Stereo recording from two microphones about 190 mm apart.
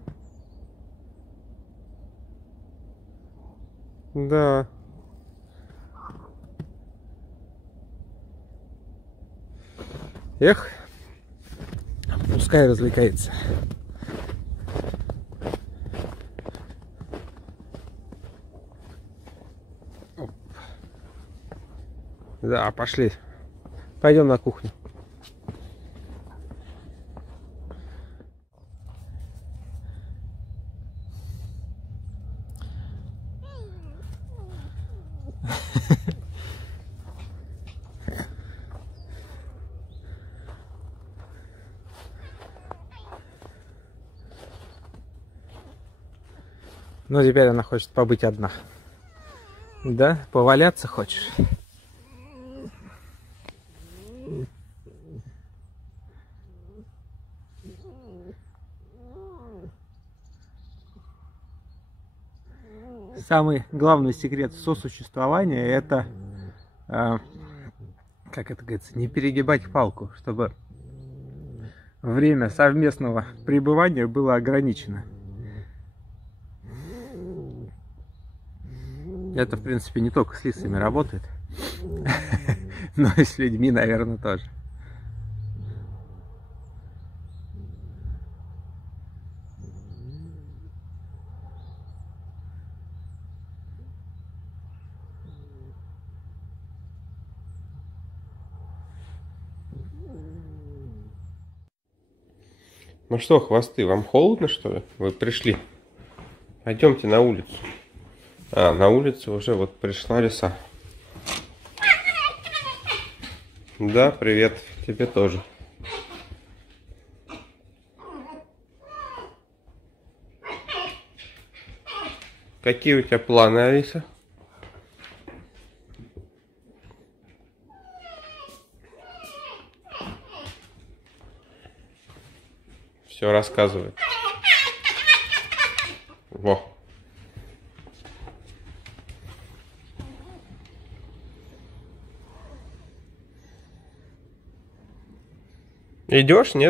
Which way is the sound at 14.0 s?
5° left (ahead or behind).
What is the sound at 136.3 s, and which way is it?
Speech, centre (ahead or behind).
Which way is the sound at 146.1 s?
10° left (ahead or behind).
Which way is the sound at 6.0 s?
Centre (ahead or behind).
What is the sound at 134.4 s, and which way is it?
Music, centre (ahead or behind).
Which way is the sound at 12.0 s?
25° left (ahead or behind).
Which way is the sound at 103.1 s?
Centre (ahead or behind).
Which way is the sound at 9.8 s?
15° left (ahead or behind).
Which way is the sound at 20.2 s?
15° left (ahead or behind).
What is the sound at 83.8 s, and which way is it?
Speech, 10° right (ahead or behind).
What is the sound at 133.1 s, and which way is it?
Speech, centre (ahead or behind).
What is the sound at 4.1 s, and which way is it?
Speech, 15° left (ahead or behind).